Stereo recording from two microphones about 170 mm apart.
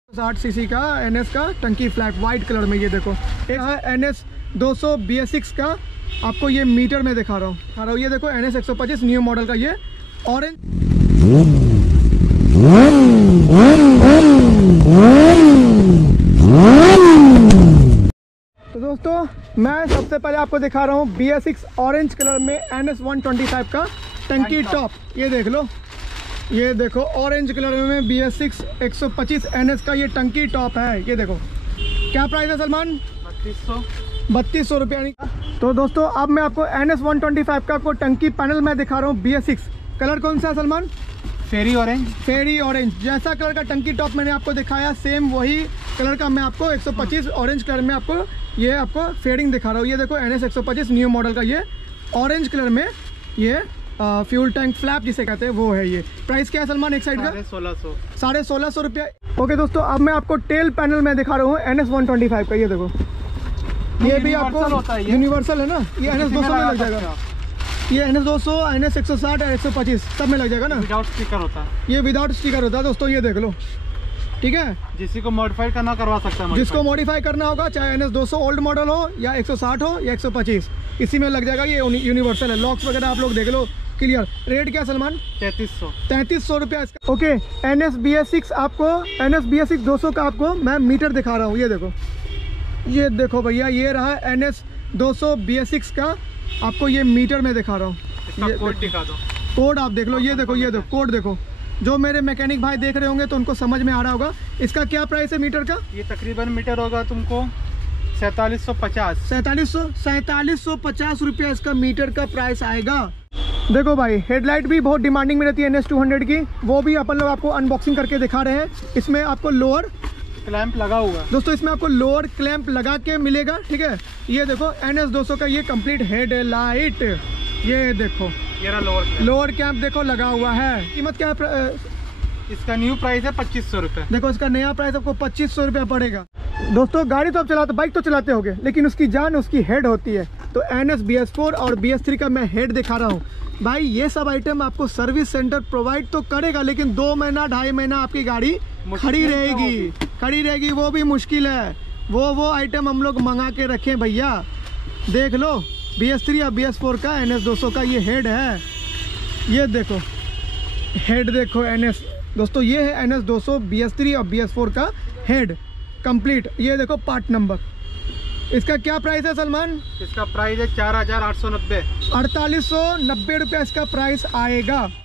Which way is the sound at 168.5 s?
10° left (ahead or behind).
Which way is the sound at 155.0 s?
15° left (ahead or behind).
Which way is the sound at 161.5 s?
20° left (ahead or behind).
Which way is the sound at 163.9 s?
15° left (ahead or behind).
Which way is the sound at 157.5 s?
15° left (ahead or behind).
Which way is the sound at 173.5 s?
30° left (ahead or behind).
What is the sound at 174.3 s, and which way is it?
Speech, 15° left (ahead or behind).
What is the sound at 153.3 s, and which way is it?
Speech, 30° right (ahead or behind).